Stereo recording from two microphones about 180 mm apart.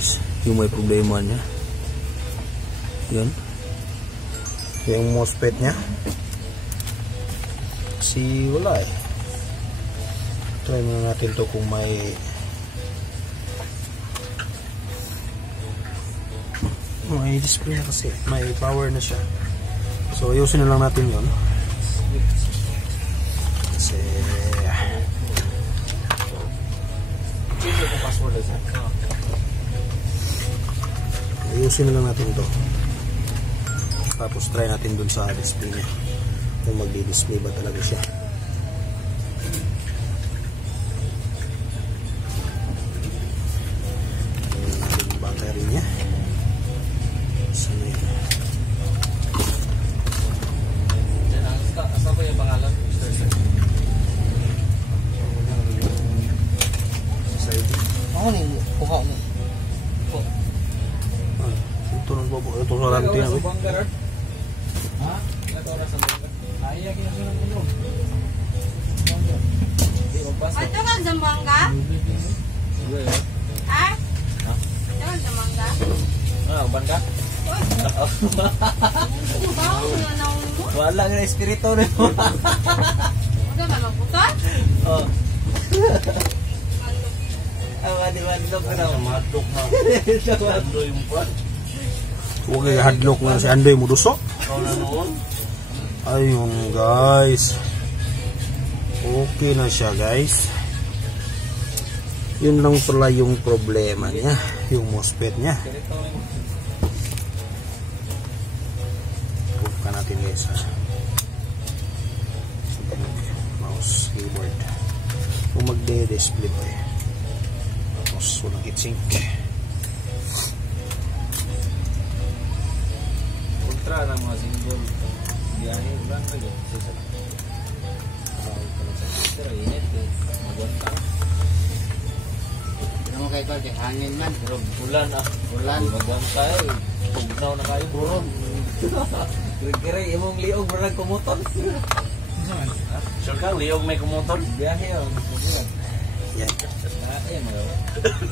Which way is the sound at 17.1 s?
10° left (ahead or behind).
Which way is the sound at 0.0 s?
15° left (ahead or behind).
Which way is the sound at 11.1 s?
25° left (ahead or behind).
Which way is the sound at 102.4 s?
15° left (ahead or behind).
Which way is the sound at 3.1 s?
15° left (ahead or behind).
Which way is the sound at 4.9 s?
15° left (ahead or behind).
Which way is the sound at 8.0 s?
25° left (ahead or behind).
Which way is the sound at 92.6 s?
15° left (ahead or behind).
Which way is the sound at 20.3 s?
15° left (ahead or behind).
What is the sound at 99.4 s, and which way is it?
Speech, 20° left (ahead or behind).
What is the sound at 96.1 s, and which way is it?
Speech, 20° left (ahead or behind).